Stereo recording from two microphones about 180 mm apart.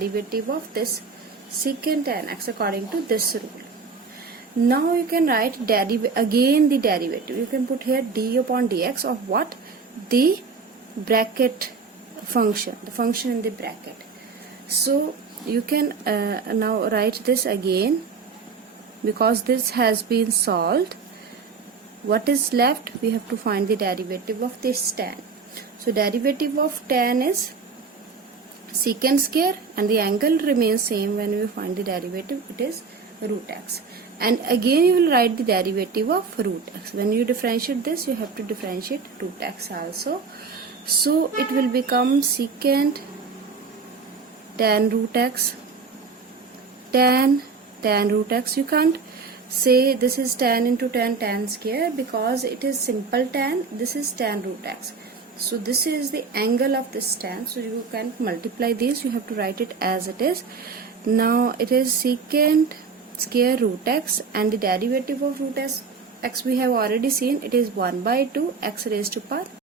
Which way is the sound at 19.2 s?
60° right (ahead or behind).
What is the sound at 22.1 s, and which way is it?
A woman's voice, 60° right (ahead or behind).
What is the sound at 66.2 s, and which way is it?
A woman's voice, 55° right (ahead or behind).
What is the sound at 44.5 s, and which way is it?
A woman's voice, 60° right (ahead or behind).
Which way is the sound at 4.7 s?
55° right (ahead or behind).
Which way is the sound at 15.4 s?
60° right (ahead or behind).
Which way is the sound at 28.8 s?
55° right (ahead or behind).